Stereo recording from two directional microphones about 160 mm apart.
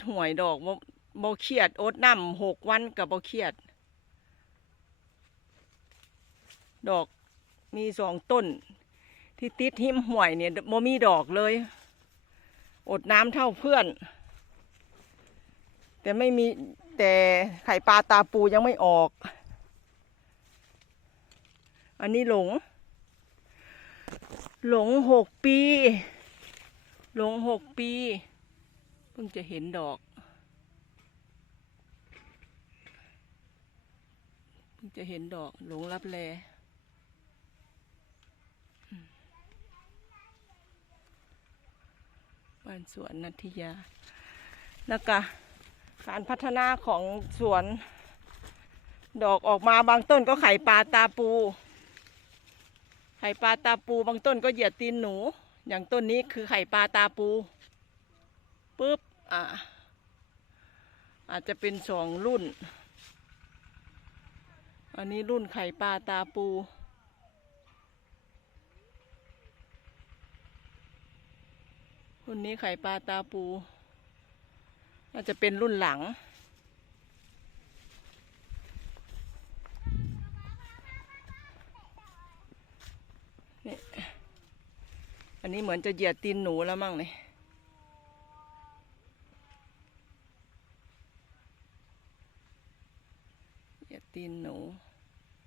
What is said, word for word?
ห่วยดอกบ่บ่เครียดอดน้ำหกวันกับบ่เครียดดอกมีสองต้นที่ติดหิมห่วยเนี่ยบ่มีดอกเลยอดน้ำเท่าเพื่อนแต่ไม่มีแต่ไข่ปลาตาปูยังไม่ออกอันนี้หลงหลงหกปีหลงหกปีเพิ่งจะเห็นดอกเพิ่งจะเห็นดอกหลงลับแลบ้านสวนนันทิยาแล้วก็การพัฒนาของสวนดอกออกมาบางต้นก็ไข่ปลาตาปูไข่ปลาตาปูบางต้นก็เหยียดตีนหนูอย่างต้นนี้คือไข่ปลาตาปูปุ๊บอ่ะอาจจะเป็นสองรุ่นอันนี้รุ่นไข่ปลาตาปูรุ่นนี้ไข่ปลาตาปูน่าจะเป็นรุ่นหลังนี่อันนี้เหมือนจะเหยียดตีนหนูแล้วมั่งเนี่ยเหยียดตีนหนู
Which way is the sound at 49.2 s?
Centre (ahead or behind).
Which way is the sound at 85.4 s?
20° left (ahead or behind).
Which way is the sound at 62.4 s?
30° left (ahead or behind).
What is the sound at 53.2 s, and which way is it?
Speech, 30° left (ahead or behind).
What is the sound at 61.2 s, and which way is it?
Speech, 35° left (ahead or behind).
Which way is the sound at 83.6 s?
10° left (ahead or behind).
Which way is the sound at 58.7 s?
40° left (ahead or behind).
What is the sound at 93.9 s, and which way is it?
Speech, 20° left (ahead or behind).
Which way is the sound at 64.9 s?
25° left (ahead or behind).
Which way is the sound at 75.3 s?
30° left (ahead or behind).